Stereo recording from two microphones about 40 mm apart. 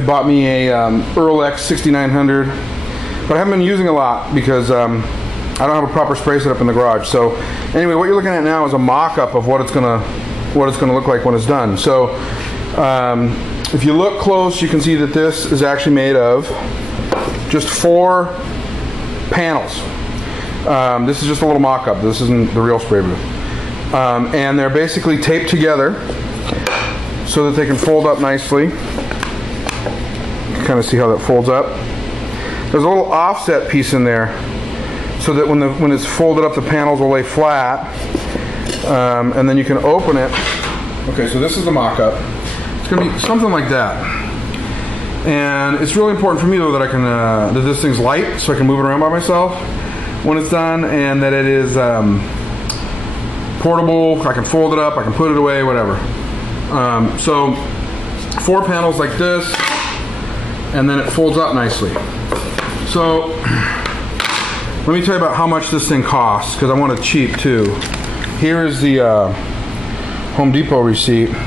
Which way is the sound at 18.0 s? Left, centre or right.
Centre.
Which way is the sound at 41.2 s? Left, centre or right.
Left.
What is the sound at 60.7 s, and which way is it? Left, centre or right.
A man's voice, left.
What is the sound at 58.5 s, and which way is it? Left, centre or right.
A man's voice, left.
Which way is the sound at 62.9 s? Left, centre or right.
Centre.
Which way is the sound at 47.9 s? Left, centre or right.
Left.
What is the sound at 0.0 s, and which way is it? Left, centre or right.
Speech, centre.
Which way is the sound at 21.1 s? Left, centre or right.
Centre.